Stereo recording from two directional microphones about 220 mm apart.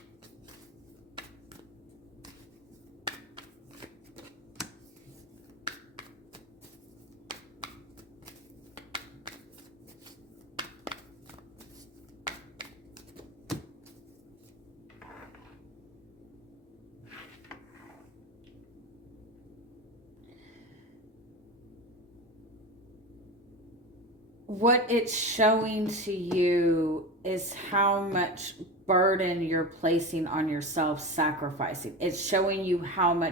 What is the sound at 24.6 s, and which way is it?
A woman's voice, 30° right (ahead or behind).